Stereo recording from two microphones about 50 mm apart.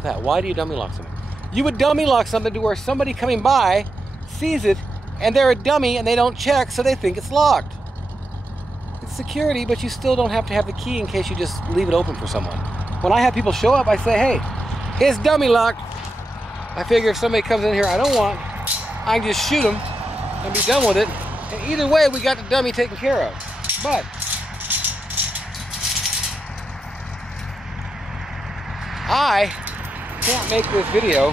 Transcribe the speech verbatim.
that. Why do you dummy lock something? You would dummy lock something to where somebody coming by sees it and they're a dummy and they don't check, so they think it's locked. It's security, but you still don't have to have the key in case you just leave it open for someone. When I have people show up, I say, hey, it's dummy locked. I figure if somebody comes in here I don't want, I can just shoot them and be done with it. And either way, we got the dummy taken care of. But I can't make this video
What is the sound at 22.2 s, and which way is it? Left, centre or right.
Speech, centre.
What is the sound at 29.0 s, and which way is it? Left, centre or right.
Speech, centre.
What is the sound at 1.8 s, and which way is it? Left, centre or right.
Speech, centre.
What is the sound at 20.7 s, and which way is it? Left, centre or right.
Speech, centre.